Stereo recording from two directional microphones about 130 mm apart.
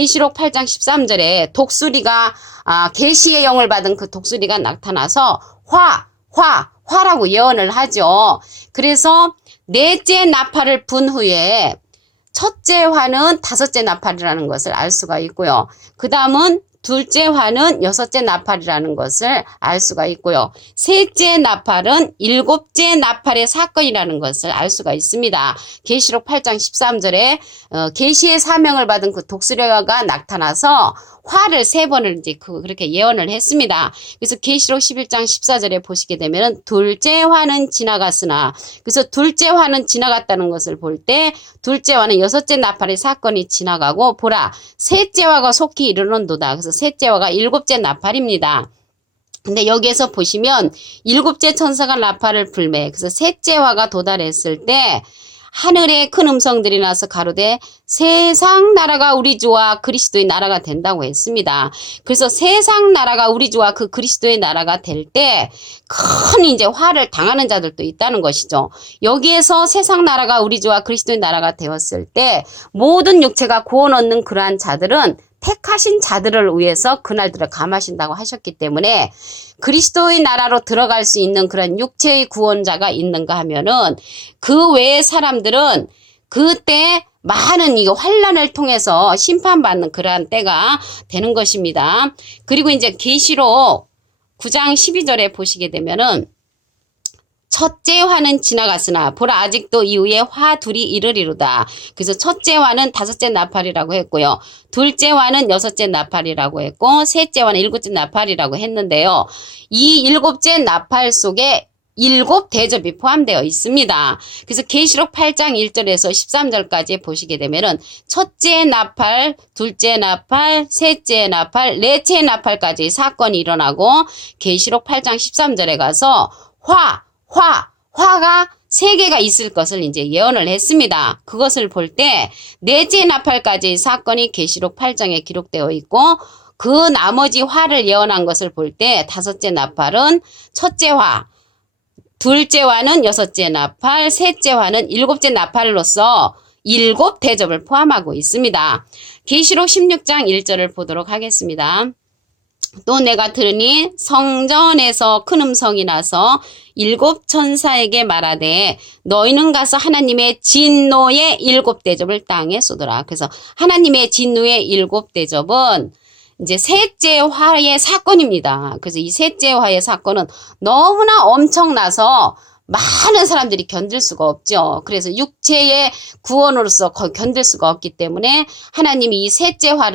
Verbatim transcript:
계시록 팔 장 십삼 절에 독수리가 아, 계시의 영을 받은 그 독수리가 나타나서 화, 화, 화라고 예언을 하죠. 그래서 넷째 나팔을 분 후에 첫째 화는 다섯째 나팔이라는 것을 알 수가 있고요. 그 다음은 둘째 화는 여섯째 나팔이라는 것을 알 수가 있고요. 셋째 나팔은 일곱째 나팔의 사건이라는 것을 알 수가 있습니다. 계시록 팔 장 십삼 절에 어, 계시의 사명을 받은 그 독수리가 나타나서 화를 세 번을 이제 그, 그렇게 예언을 했습니다. 그래서 계시록 십일 장 십사 절에 보시게 되면은 둘째 화는 지나갔으나, 그래서 둘째 화는 지나갔다는 것을 볼 때 둘째 화는 여섯째 나팔의 사건이 지나가고, 보라 셋째 화가 속히 이르는도다. 그래서 셋째 화가 일곱째 나팔입니다. 근데 여기에서 보시면 일곱째 천사가 나팔을 불매, 그래서 셋째 화가 도달했을 때 하늘에 큰 음성들이 나서 가로되 세상 나라가 우리 주와 그리스도의 나라가 된다고 했습니다. 그래서 세상 나라가 우리 주와 그 그리스도의 나라가 될 때 큰 이제 화를 당하는 자들도 있다는 것이죠. 여기에서 세상 나라가 우리 주와 그리스도의 나라가 되었을 때 모든 육체가 구원 얻는 그러한 자들은 택하신 자들을 위해서 그날들을 감하신다고 하셨기 때문에 그리스도의 나라로 들어갈 수 있는 그런 육체의 구원자가 있는가 하면은 그 외의 사람들은 그때 많은 이거 환란을 통해서 심판받는 그러한 때가 되는 것입니다. 그리고 이제 계시록 구 장 십이 절에 보시게 되면은 첫째 화는 지나갔으나 보라 아직도 이후에 화 둘이 이르리로다. 그래서 첫째 화는 다섯째 나팔이라고 했고요. 둘째 화는 여섯째 나팔이라고 했고, 셋째 화는 일곱째 나팔이라고 했는데요. 이 일곱째 나팔 속에 일곱 대접이 포함되어 있습니다. 그래서 계시록 팔 장 일 절에서 십삼 절까지 보시게 되면은 첫째 나팔, 둘째 나팔, 셋째 나팔, 넷째 나팔까지 사건이 일어나고, 계시록 팔 장 십삼 절에 가서 화, 화, 화가 세 개가 있을 것을 이제 예언을 했습니다. 그것을 볼 때 넷째 나팔까지 사건이 계시록 팔 장에 기록되어 있고, 그 나머지 화를 예언한 것을 볼 때 다섯째 나팔은 첫째 화, 둘째 화는 여섯째 나팔, 셋째 화는 일곱째 나팔로서 일곱 대접을 포함하고 있습니다. 계시록 십육 장 일 절을 보도록 하겠습니다. 또 내가 들으니 성전에서 큰 음성이 나서 일곱 천사에게 말하되 너희는 가서 하나님의 진노의 일곱 대접을 땅에 쏟으라. 그래서 하나님의 진노의 일곱 대접은 이제 셋째 화의 사건입니다. 그래서 이 셋째 화의 사건은 너무나 엄청나서 많은 사람들이 견딜 수가 없죠. 그래서 육체의 구원으로서 거의 견딜 수가 없기 때문에 하나님이 이 셋째 화를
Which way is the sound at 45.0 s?
30° right (ahead or behind).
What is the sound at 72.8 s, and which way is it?
Speech, 10° right (ahead or behind).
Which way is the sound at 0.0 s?
30° right (ahead or behind).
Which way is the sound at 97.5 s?
35° right (ahead or behind).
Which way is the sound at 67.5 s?
35° right (ahead or behind).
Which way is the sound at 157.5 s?
45° right (ahead or behind).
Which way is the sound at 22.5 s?
35° right (ahead or behind).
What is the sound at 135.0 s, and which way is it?
Speech, 35° right (ahead or behind).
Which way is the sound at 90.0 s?
40° right (ahead or behind).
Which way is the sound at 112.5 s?
35° right (ahead or behind).